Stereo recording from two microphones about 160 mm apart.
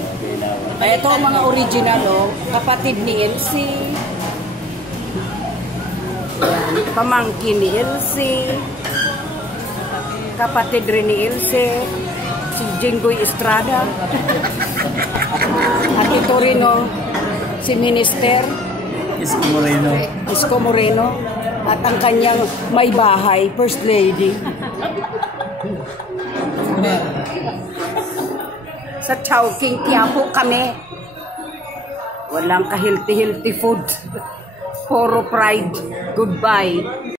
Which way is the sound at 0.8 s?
35° right (ahead or behind).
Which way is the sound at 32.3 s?
15° right (ahead or behind).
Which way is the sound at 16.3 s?
35° left (ahead or behind).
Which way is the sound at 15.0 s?
70° right (ahead or behind).